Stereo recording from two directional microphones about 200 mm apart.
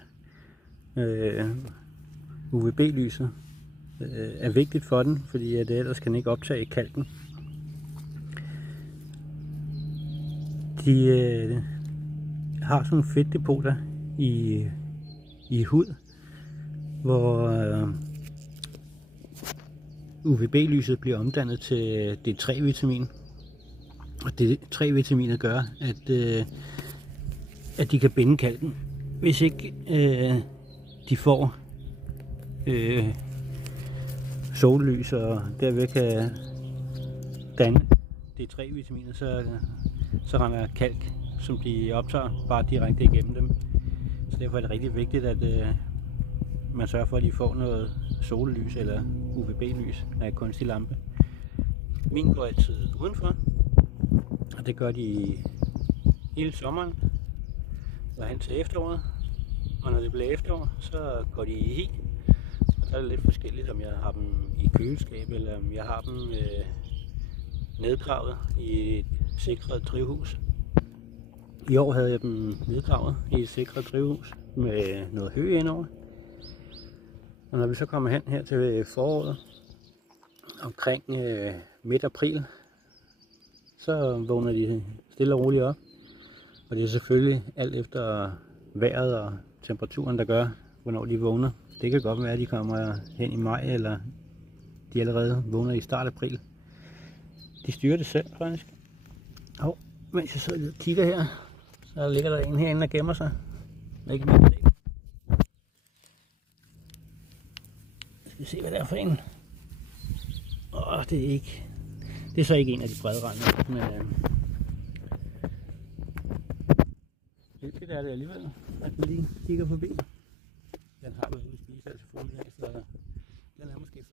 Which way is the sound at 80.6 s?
20° right (ahead or behind).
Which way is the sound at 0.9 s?
10° right (ahead or behind).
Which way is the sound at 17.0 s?
10° right (ahead or behind).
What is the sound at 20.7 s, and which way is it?
Speech, 20° right (ahead or behind).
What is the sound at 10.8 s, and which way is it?
Speech, 10° right (ahead or behind).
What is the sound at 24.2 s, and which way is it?
Speech, 20° right (ahead or behind).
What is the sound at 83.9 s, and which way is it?
Speech, 20° right (ahead or behind).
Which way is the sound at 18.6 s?
20° right (ahead or behind).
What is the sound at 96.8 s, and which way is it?
Vehicle, 10° right (ahead or behind).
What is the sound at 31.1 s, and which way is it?
Speech, 30° right (ahead or behind).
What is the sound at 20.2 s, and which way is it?
Speech, 20° right (ahead or behind).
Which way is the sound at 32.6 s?
25° right (ahead or behind).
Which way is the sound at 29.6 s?
30° right (ahead or behind).